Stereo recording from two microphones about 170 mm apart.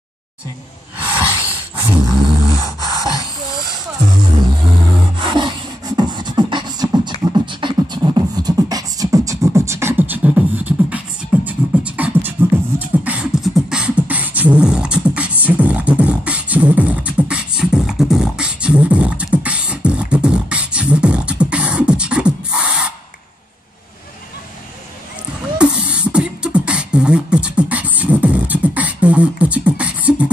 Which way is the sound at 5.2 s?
30° right (ahead or behind).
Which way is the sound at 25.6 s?
5° right (ahead or behind).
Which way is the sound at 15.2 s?
10° right (ahead or behind).